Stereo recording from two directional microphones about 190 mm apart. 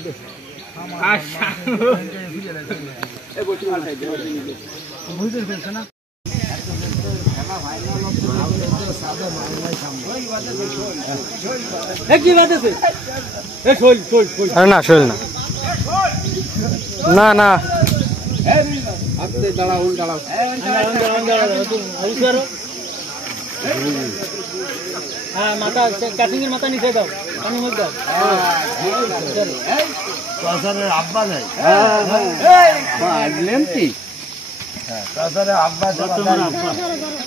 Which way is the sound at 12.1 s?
50° right (ahead or behind).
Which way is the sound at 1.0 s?
5° left (ahead or behind).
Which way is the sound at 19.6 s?
25° right (ahead or behind).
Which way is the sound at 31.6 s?
15° right (ahead or behind).